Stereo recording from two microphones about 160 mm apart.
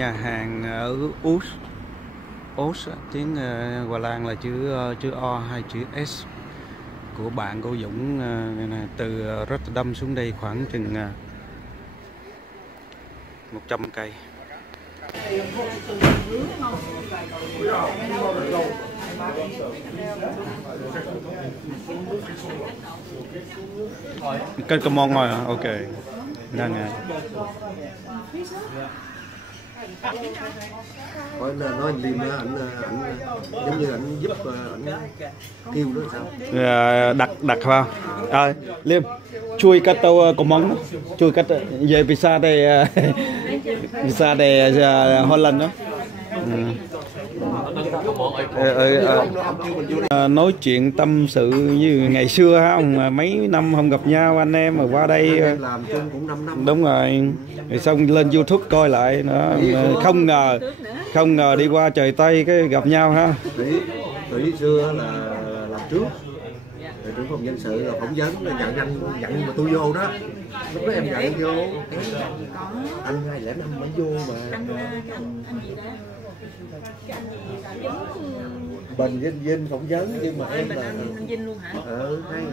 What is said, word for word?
Nhà hàng ở Út, Út tiếng uh, Hoa Lan là chữ uh, chữ O hay chữ S của bạn cô Dũng uh, từ Rotterdam xuống đây khoảng chừng uh, một trăm cây. Cái cái món ngồi à? Ok. Đang nghe. Hỏi là nói đi mà ảnh ảnh giống như ảnh giúp ảnh kêu đó sao? Đặt đặt vào. À, Liêm, chui cắt tàu có món, chui cắt về visa đây visa đây Holland đó. À, nói chuyện tâm sự như ngày xưa ha, ông mấy năm không gặp nhau anh em mà qua đây đúng rồi, rồi xong lên YouTube coi lại nữa, không ngờ không ngờ đi qua trời Tây cái gặp nhau ha. Từ xưa là làm trước rồi trưởng phòng nhân sự là phỏng vấn là nhận anh nhận mà tôi vô đó, lúc đó em nhận vô anh hai lẻ năm mới vô mà Bình với anh Vinh phỏng vấn nhưng mà em là anh Vinh luôn hả? Ừ,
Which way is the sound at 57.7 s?
45° right (ahead or behind).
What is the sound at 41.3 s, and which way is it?
Speech, 40° right (ahead or behind).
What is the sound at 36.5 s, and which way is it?
Speech, 5° left (ahead or behind).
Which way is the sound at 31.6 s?
15° left (ahead or behind).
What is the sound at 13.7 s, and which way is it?
Speech, 5° right (ahead or behind).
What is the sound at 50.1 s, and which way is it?
Speech, 30° right (ahead or behind).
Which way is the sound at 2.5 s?
5° right (ahead or behind).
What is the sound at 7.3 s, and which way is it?
Speech, centre (ahead or behind).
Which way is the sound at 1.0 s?
10° right (ahead or behind).